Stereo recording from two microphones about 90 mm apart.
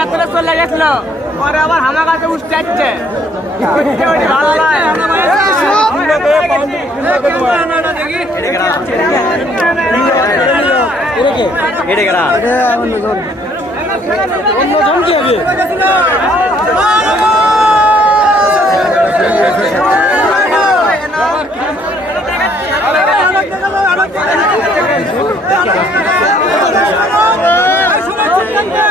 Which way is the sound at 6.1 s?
5° right (ahead or behind).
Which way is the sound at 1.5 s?
5° left (ahead or behind).